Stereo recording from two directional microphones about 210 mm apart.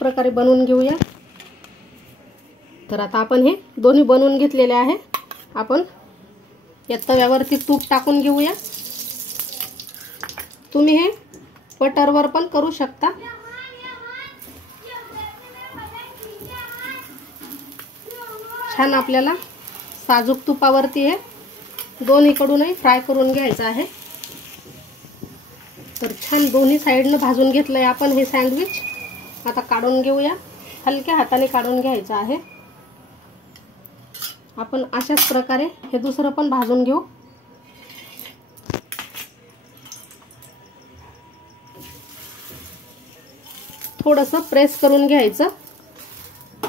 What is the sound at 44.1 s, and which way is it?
Speech, 35° left (ahead or behind).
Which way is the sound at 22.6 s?
40° left (ahead or behind).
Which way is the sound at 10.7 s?
40° left (ahead or behind).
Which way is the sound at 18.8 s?
40° left (ahead or behind).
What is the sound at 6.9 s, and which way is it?
Speech, 30° left (ahead or behind).